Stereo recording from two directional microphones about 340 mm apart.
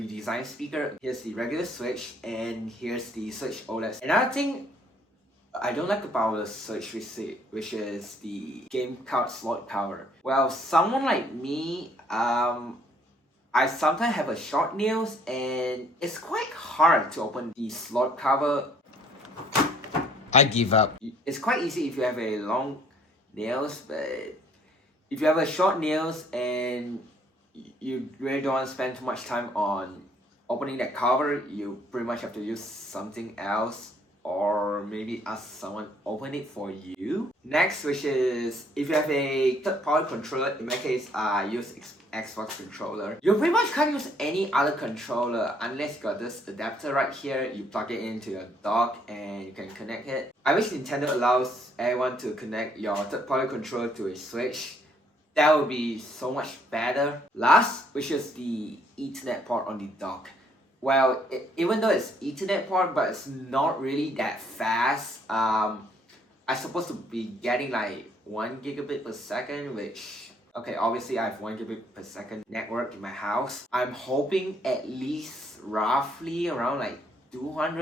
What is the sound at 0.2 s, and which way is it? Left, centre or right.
Speech, centre.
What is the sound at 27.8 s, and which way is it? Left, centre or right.
Speech, centre.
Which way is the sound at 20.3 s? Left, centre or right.
Centre.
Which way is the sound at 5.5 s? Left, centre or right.
Centre.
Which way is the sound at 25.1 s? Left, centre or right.
Centre.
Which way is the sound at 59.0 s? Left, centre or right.
Centre.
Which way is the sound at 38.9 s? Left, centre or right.
Centre.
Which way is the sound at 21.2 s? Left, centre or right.
Centre.